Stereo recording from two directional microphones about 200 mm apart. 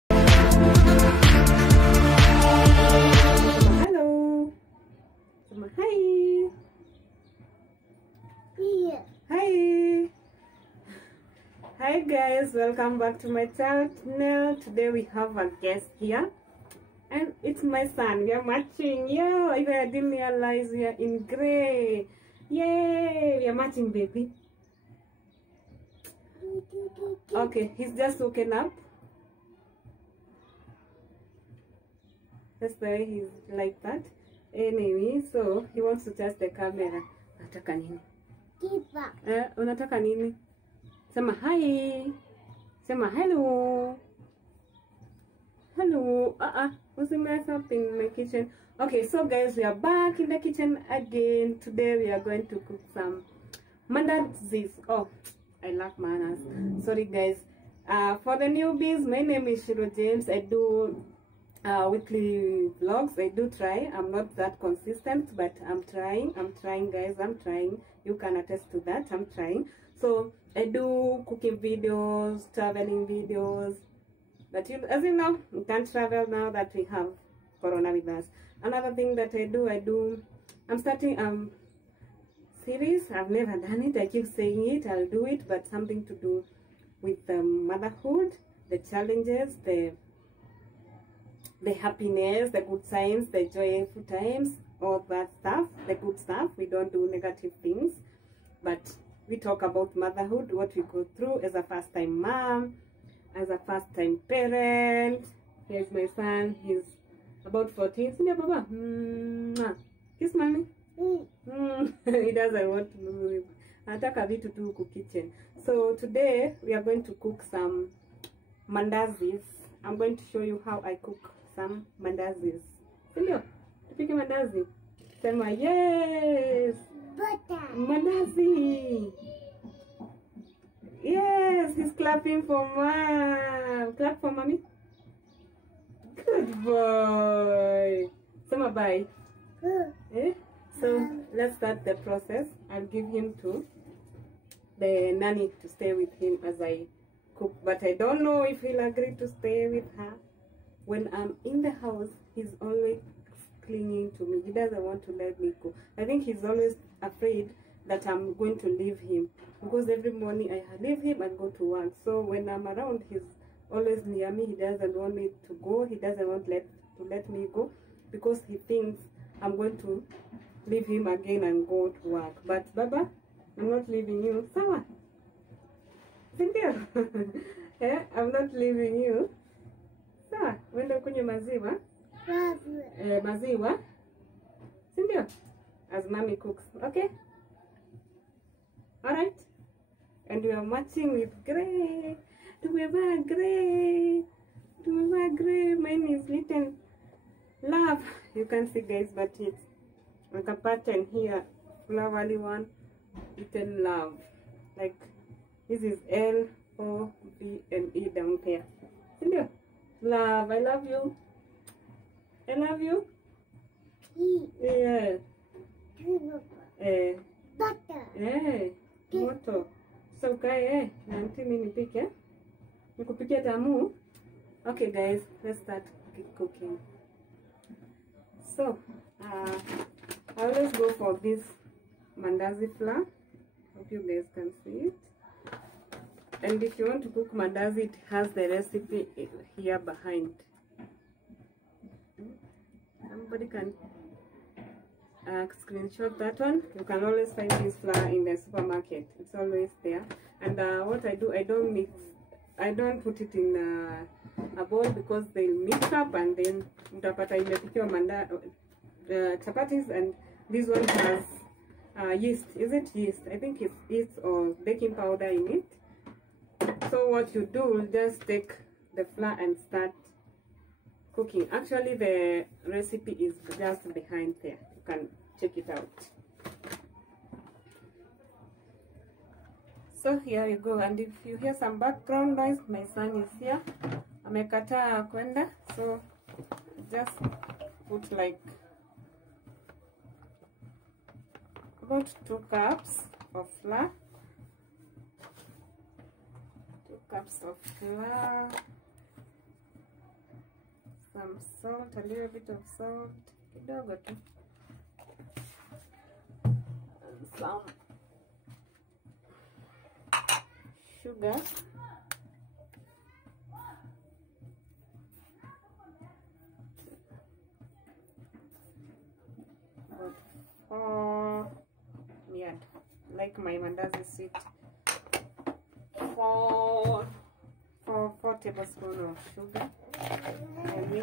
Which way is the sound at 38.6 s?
Centre (ahead or behind).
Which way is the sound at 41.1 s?
15° right (ahead or behind).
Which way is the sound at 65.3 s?
20° right (ahead or behind).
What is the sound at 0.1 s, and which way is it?
Music, centre (ahead or behind).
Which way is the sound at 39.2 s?
15° right (ahead or behind).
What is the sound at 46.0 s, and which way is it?
A child's voice, centre (ahead or behind).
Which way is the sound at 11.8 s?
15° right (ahead or behind).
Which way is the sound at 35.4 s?
15° right (ahead or behind).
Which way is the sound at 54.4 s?
15° right (ahead or behind).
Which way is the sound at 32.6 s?
15° right (ahead or behind).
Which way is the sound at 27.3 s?
10° right (ahead or behind).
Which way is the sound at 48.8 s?
15° right (ahead or behind).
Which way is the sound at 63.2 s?
15° right (ahead or behind).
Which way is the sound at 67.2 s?
15° right (ahead or behind).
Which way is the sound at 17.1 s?
15° right (ahead or behind).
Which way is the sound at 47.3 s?
15° right (ahead or behind).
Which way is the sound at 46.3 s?
15° right (ahead or behind).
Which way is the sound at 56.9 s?
15° right (ahead or behind).